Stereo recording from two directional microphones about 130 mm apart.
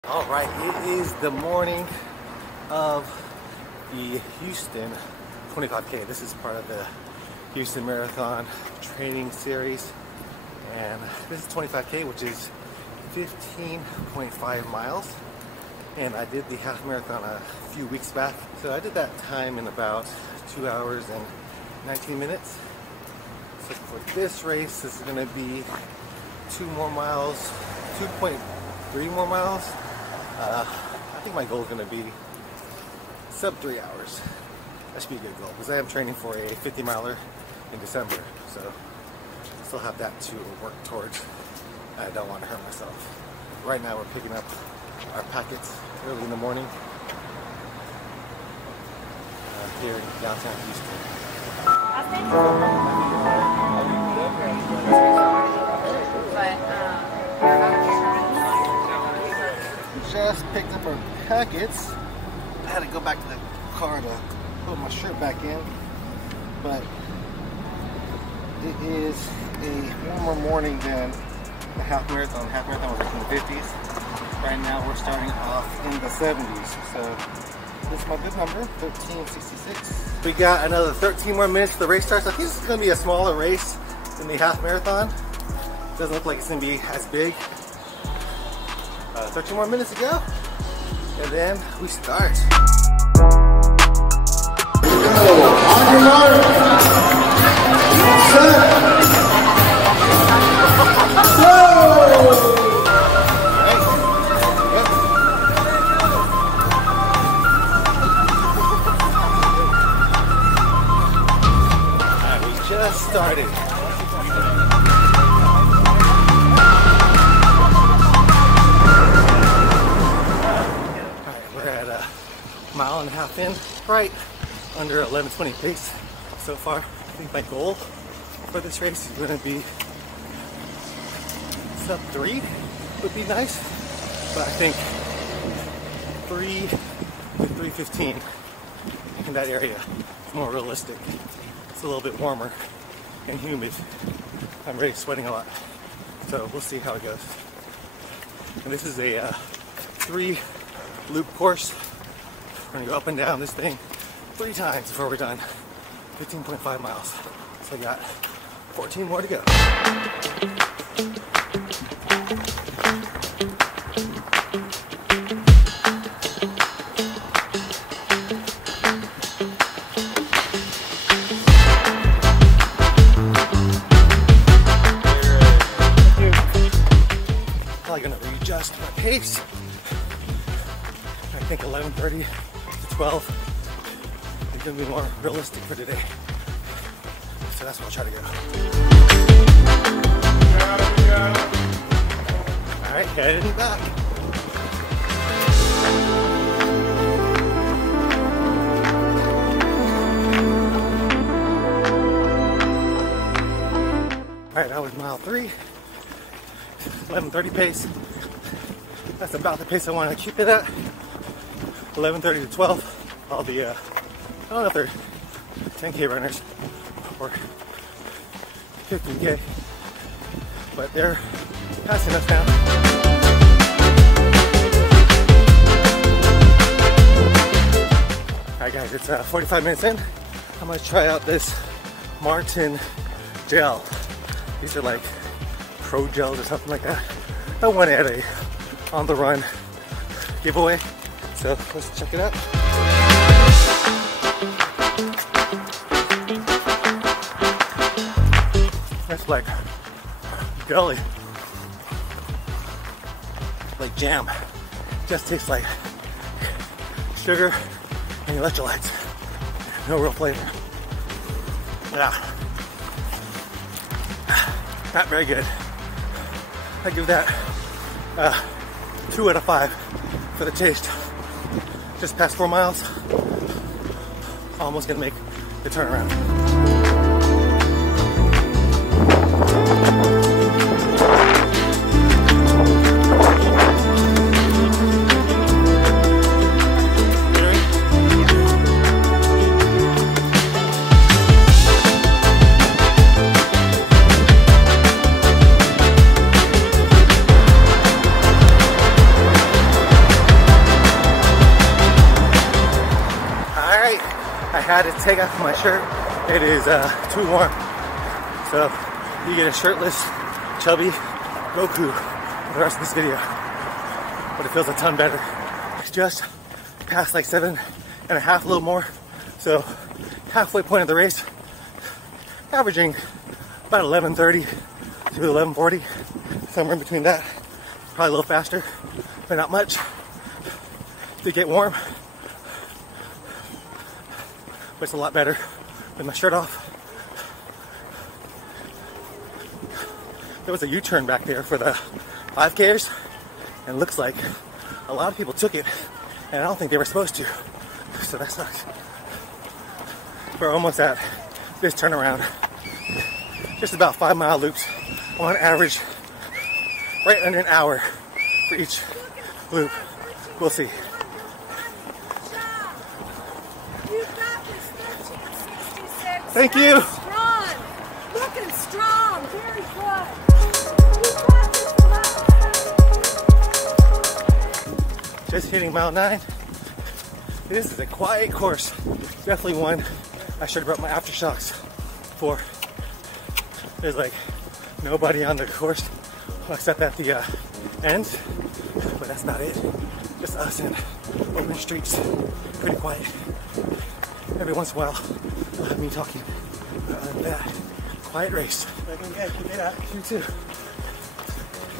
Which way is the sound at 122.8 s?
50° left (ahead or behind).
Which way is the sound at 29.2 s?
25° left (ahead or behind).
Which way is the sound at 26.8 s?
25° left (ahead or behind).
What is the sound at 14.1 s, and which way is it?
Speech, 30° left (ahead or behind).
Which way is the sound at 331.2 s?
35° left (ahead or behind).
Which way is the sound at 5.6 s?
35° left (ahead or behind).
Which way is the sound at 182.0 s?
40° left (ahead or behind).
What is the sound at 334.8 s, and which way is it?
Speech, 25° left (ahead or behind).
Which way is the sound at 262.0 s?
35° left (ahead or behind).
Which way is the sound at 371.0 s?
Centre (ahead or behind).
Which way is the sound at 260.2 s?
30° left (ahead or behind).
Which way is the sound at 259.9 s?
35° left (ahead or behind).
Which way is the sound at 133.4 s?
25° right (ahead or behind).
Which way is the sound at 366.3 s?
35° left (ahead or behind).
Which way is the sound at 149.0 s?
45° left (ahead or behind).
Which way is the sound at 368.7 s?
25° left (ahead or behind).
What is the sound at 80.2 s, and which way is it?
Speech, 25° left (ahead or behind).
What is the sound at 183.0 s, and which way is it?
Speech, 45° left (ahead or behind).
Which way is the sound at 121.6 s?
40° left (ahead or behind).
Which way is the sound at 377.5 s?
50° left (ahead or behind).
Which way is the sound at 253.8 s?
25° left (ahead or behind).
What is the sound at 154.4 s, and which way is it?
Speech, 40° left (ahead or behind).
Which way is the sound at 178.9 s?
50° left (ahead or behind).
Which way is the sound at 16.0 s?
35° left (ahead or behind).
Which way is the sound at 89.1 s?
25° left (ahead or behind).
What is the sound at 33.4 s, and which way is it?
Speech, 40° left (ahead or behind).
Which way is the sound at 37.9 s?
35° left (ahead or behind).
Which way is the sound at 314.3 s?
25° left (ahead or behind).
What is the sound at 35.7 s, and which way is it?
Speech, 35° left (ahead or behind).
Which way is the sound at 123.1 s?
45° left (ahead or behind).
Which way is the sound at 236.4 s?
25° left (ahead or behind).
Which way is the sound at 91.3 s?
25° left (ahead or behind).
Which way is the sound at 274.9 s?
35° left (ahead or behind).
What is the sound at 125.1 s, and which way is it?
Speech, 45° left (ahead or behind).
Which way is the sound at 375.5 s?
40° left (ahead or behind).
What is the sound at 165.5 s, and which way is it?
Music, centre (ahead or behind).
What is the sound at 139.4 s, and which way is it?
Speech, 45° left (ahead or behind).